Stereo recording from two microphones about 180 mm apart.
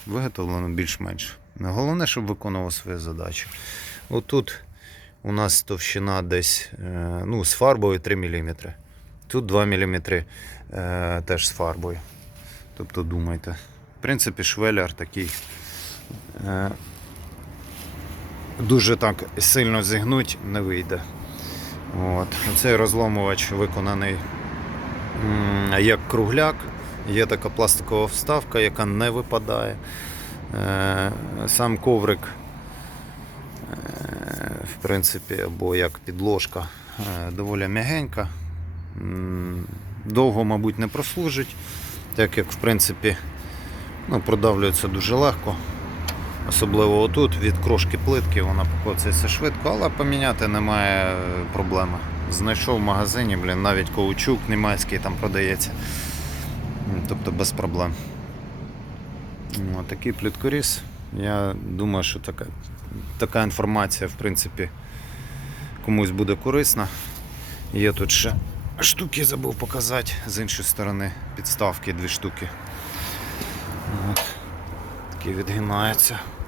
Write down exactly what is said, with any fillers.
виготовлено більш-менш. Головне, щоб виконував свої задачі. Отут у нас товщина десь, ну, з фарбою три міліметри. Тут два міліметри е, теж з фарбою. Тобто думайте. В принципі, швеллер такий. Е, дуже так сильно зігнуть не вийде. От. Цей розломувач виконаний м, як кругляк. Є така пластикова вставка, яка не випадає. Е, сам коврик, е, в принципі, або як підложка, е, доволі м'ягенька. Довго, мабуть, не прослужить, так як, в принципі, ну, продавлюється дуже легко. Особливо отут, від крошки плитки, вона покоцається швидко, але поміняти немає проблеми. Знайшов в магазині, блін, навіть каучук німецький там продається. Тобто без проблем. О, такий плиткоріз. Я думаю, що така, така інформація, в принципі, комусь буде корисна. Є тут ще штуки, забув показати, з іншої сторони підставки, дві штуки. От. Такі відгинаються.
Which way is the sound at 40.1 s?
5° left (ahead or behind).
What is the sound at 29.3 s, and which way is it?
Speech, 15° left (ahead or behind).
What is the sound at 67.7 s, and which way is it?
Speech, 10° left (ahead or behind).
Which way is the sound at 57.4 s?
Centre (ahead or behind).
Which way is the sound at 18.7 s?
25° left (ahead or behind).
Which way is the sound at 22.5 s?
10° left (ahead or behind).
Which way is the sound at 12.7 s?
15° left (ahead or behind).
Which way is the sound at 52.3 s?
15° left (ahead or behind).